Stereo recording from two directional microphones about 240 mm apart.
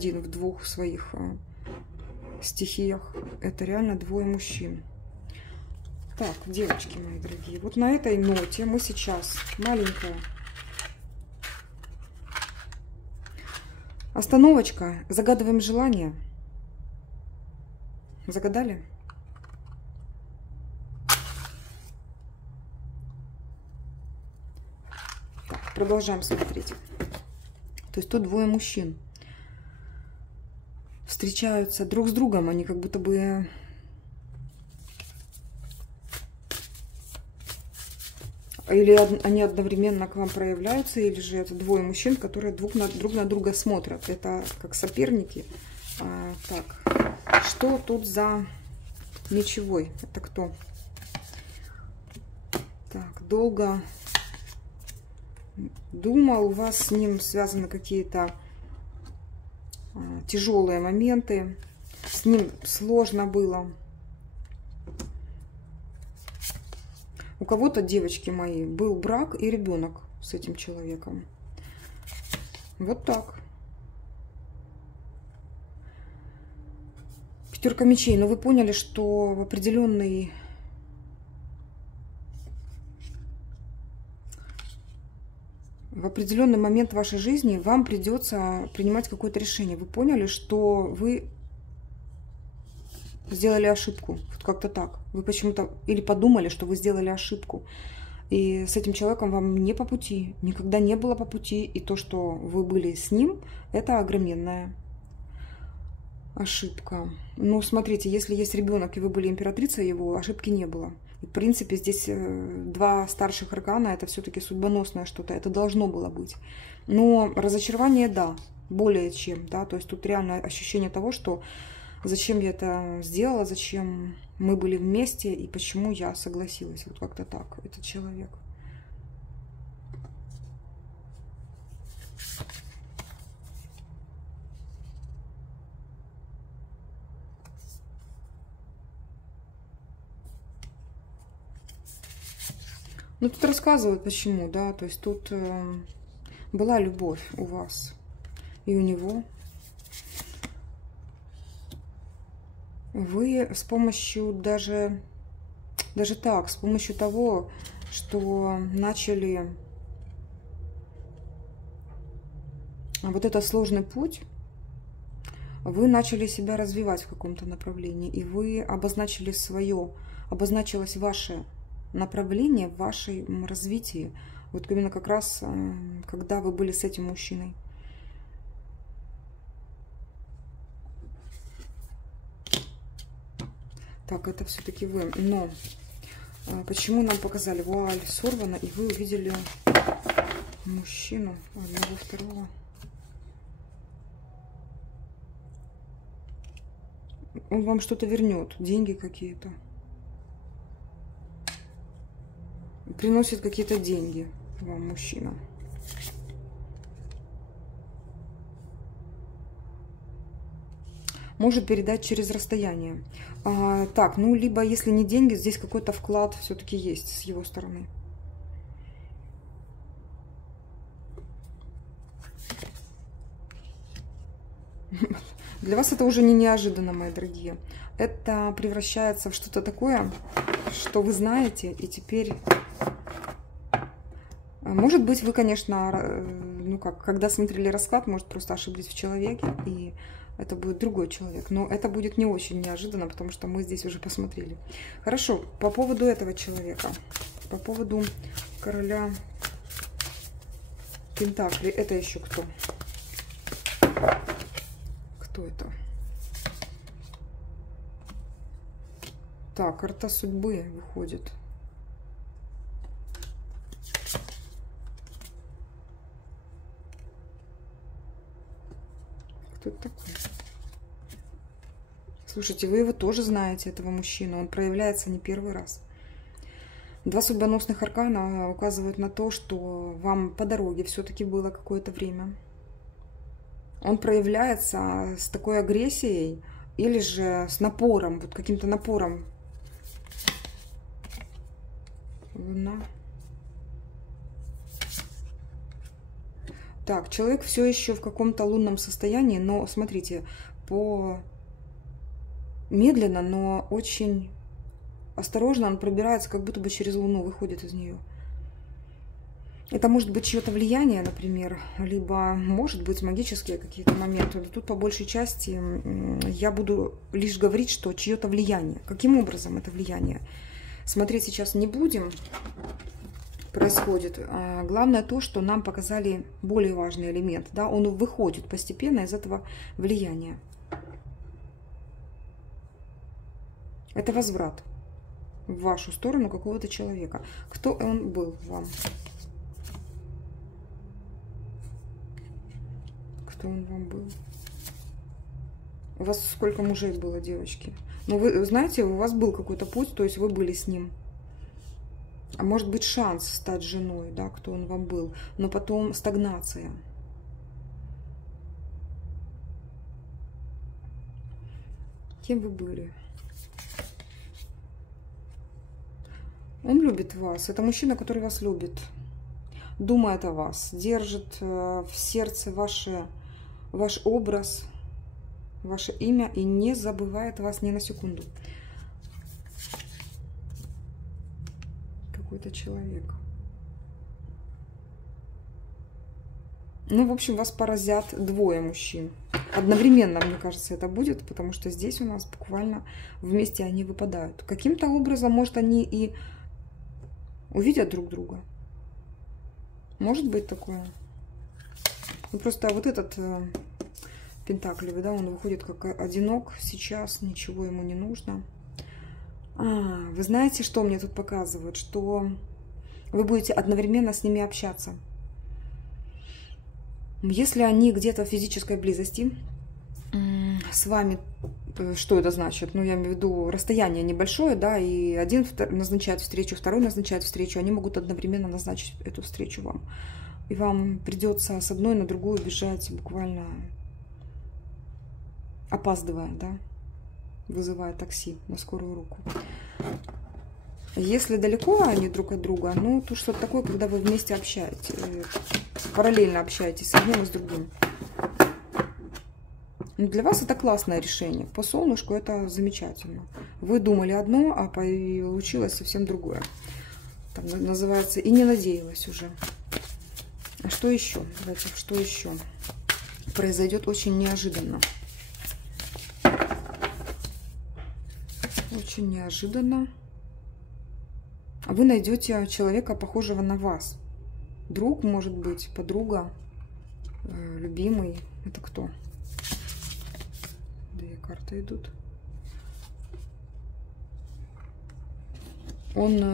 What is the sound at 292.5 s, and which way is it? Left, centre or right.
Speech, left.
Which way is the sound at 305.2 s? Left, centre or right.
Left.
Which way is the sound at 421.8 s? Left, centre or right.
Left.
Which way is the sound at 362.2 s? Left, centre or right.
Left.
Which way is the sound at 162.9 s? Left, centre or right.
Left.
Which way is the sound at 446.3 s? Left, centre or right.
Left.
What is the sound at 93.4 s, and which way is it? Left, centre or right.
A woman's voice, left.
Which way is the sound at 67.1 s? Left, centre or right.
Left.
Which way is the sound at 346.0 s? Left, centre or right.
Left.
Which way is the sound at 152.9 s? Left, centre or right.
Left.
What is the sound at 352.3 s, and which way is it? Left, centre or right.
A woman's voice, left.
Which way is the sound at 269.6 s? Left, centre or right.
Left.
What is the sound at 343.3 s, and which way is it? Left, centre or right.
Speech, left.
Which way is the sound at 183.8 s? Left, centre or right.
Left.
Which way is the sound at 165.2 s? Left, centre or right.
Left.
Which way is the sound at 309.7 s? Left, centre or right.
Left.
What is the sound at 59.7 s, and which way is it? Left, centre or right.
A woman's voice, left.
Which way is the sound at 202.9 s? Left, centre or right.
Left.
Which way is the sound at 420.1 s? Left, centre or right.
Left.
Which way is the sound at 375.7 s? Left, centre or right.
Left.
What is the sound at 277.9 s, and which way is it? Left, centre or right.
Speech, left.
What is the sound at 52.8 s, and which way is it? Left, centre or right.
Music, left.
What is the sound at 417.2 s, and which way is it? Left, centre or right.
Speech, left.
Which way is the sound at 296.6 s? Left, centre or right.
Left.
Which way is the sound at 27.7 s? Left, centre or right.
Left.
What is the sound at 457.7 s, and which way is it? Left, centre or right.
Speech, left.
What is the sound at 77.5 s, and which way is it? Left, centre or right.
A woman's voice, left.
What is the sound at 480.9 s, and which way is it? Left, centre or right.
Speech, left.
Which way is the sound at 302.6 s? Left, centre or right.
Left.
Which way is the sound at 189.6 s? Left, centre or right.
Centre.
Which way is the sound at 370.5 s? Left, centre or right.
Left.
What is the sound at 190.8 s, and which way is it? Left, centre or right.
Speech, left.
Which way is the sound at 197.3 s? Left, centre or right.
Left.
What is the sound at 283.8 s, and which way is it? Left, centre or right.
Speech, left.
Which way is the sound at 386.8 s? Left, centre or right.
Left.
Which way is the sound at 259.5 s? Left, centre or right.
Left.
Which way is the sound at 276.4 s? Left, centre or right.
Left.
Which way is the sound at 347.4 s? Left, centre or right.
Left.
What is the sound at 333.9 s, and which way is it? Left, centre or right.
Speech, left.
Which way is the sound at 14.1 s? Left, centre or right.
Left.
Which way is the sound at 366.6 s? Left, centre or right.
Left.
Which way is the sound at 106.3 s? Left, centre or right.
Left.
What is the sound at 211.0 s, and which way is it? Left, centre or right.
A woman's voice, left.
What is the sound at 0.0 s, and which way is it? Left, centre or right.
Speech, left.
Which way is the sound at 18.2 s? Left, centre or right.
Left.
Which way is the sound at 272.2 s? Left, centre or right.
Left.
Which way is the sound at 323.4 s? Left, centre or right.
Left.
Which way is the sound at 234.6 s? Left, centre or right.
Left.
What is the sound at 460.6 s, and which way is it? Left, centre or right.
Speech, left.